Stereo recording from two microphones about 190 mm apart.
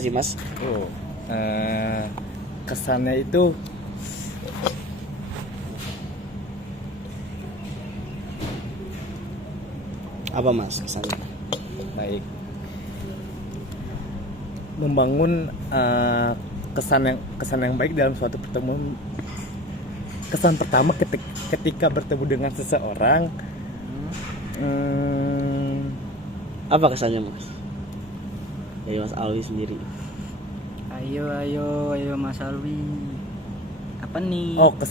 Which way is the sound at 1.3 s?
55° left (ahead or behind).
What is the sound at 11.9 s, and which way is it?
Speech, 60° left (ahead or behind).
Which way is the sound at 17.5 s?
60° left (ahead or behind).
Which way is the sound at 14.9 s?
60° left (ahead or behind).